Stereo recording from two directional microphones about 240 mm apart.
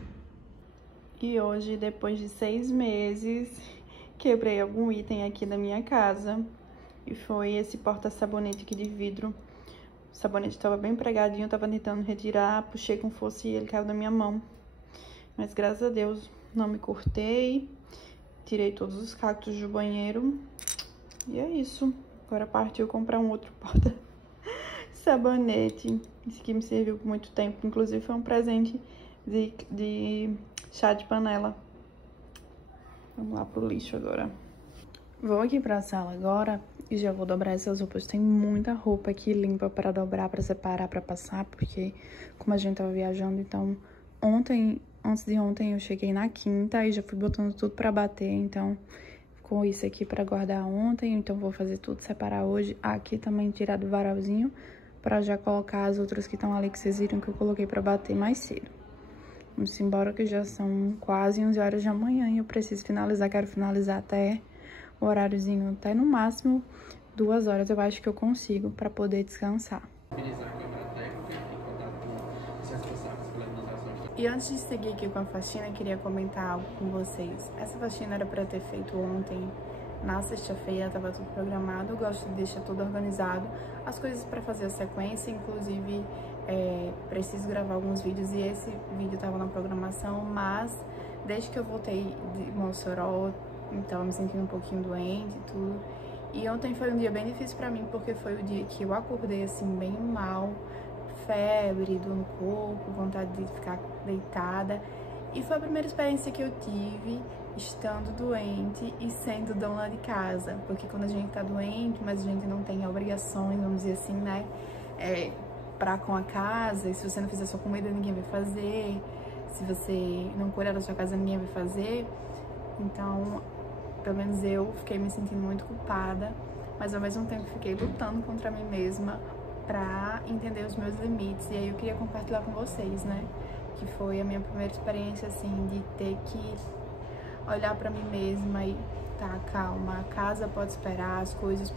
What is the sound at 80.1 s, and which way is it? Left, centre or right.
A woman's voice, centre.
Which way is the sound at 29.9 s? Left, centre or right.
Centre.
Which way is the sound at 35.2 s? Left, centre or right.
Centre.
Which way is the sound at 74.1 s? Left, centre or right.
Centre.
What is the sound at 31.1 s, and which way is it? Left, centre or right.
Speech, centre.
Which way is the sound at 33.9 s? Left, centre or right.
Right.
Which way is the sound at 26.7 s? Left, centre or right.
Centre.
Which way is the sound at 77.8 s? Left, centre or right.
Centre.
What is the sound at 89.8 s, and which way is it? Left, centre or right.
A woman's voice, centre.